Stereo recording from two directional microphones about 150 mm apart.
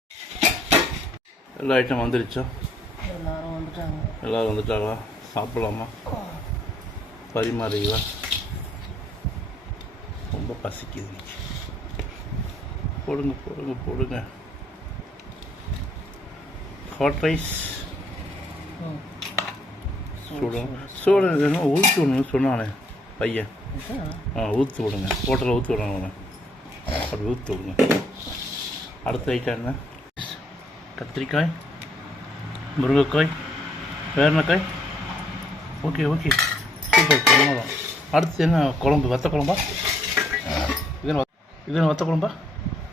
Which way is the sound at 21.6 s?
5° left (ahead or behind).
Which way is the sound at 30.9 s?
Centre (ahead or behind).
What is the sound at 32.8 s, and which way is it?
Speech, 5° left (ahead or behind).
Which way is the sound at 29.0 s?
5° left (ahead or behind).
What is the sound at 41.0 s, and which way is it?
Speech, centre (ahead or behind).